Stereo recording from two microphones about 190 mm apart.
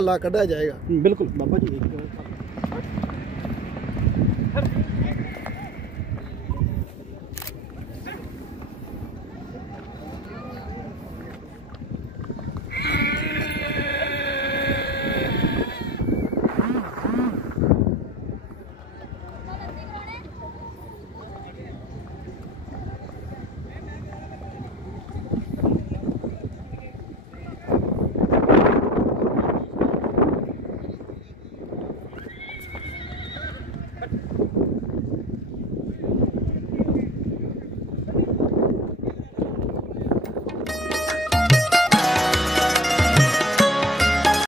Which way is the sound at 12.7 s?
60° left (ahead or behind).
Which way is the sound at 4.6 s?
10° left (ahead or behind).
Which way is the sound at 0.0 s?
Centre (ahead or behind).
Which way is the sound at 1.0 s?
45° right (ahead or behind).